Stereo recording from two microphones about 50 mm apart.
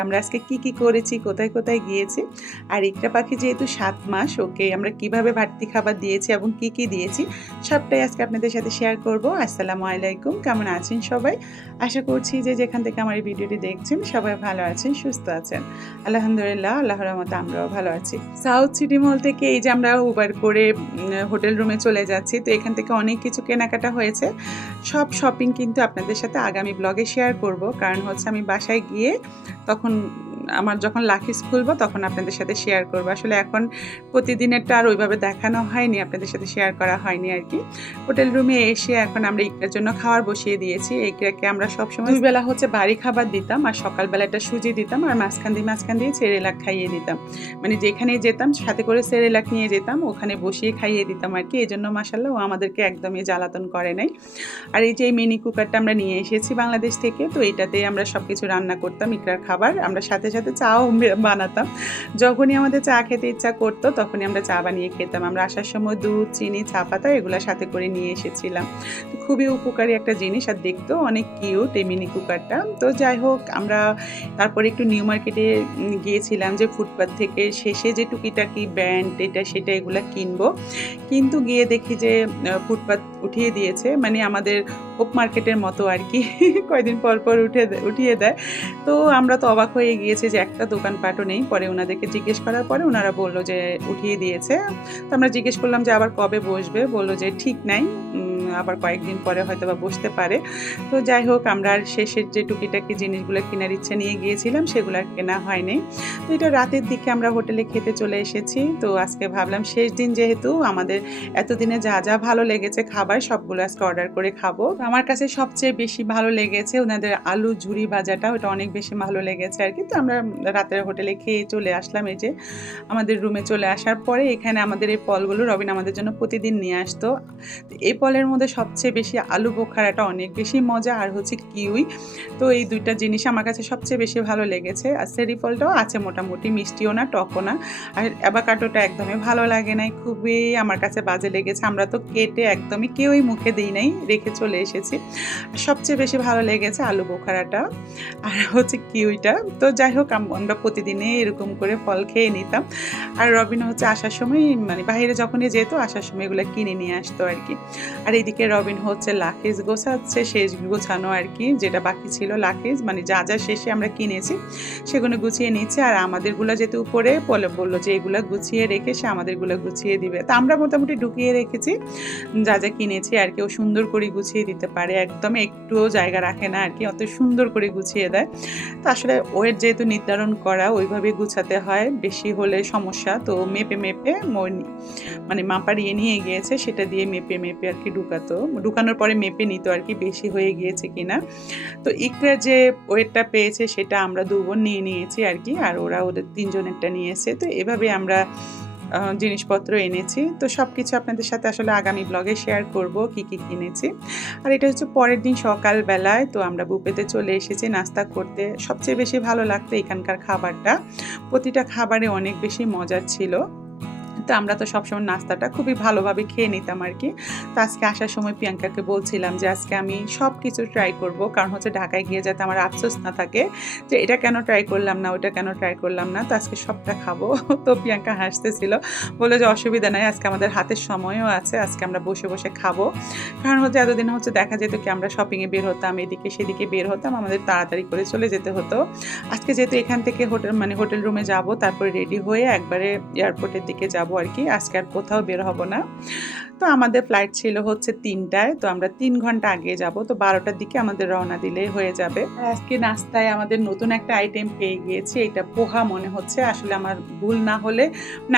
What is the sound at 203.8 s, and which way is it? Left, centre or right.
Speech, centre.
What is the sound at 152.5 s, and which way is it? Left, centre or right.
Speech, centre.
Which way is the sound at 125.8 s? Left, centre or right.
Centre.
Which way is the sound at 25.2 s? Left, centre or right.
Centre.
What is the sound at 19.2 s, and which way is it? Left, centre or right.
Speech, centre.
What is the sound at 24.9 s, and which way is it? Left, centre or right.
A woman's voice, centre.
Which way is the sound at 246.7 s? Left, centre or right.
Centre.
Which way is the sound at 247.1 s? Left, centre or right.
Centre.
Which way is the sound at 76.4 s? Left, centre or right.
Left.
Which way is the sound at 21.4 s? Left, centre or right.
Centre.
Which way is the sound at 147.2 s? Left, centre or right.
Centre.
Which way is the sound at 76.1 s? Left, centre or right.
Centre.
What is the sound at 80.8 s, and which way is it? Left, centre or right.
Speech, centre.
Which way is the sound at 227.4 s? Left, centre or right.
Left.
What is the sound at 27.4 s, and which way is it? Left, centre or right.
A woman's voice, centre.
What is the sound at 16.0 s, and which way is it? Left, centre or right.
Speech, centre.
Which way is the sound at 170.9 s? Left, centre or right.
Centre.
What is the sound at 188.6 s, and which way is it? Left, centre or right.
Speech, centre.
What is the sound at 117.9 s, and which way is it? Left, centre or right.
A woman's voice, centre.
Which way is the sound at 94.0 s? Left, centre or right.
Left.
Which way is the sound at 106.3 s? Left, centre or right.
Centre.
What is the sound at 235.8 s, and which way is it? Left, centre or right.
Speech, centre.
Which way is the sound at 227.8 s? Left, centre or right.
Left.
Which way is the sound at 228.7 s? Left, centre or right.
Left.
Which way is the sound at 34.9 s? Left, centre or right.
Centre.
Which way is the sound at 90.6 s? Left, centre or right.
Left.